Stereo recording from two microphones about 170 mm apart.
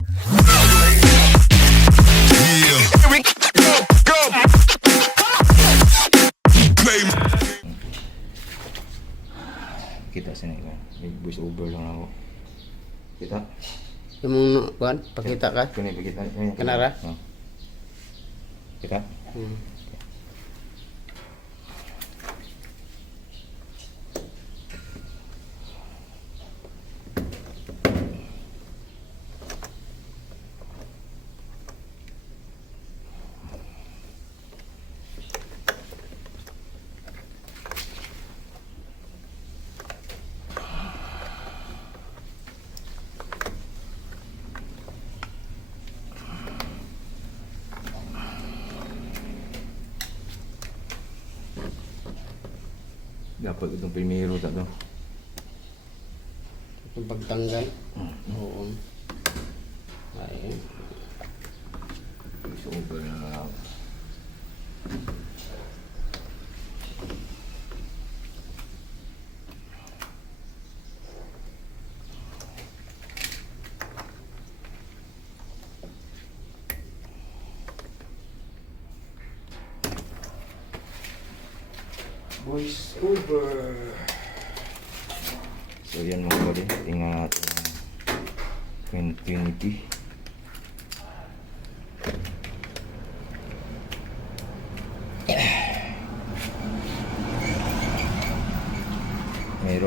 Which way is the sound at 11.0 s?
40° left (ahead or behind).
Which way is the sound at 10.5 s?
55° left (ahead or behind).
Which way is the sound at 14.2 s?
25° left (ahead or behind).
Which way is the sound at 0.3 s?
Centre (ahead or behind).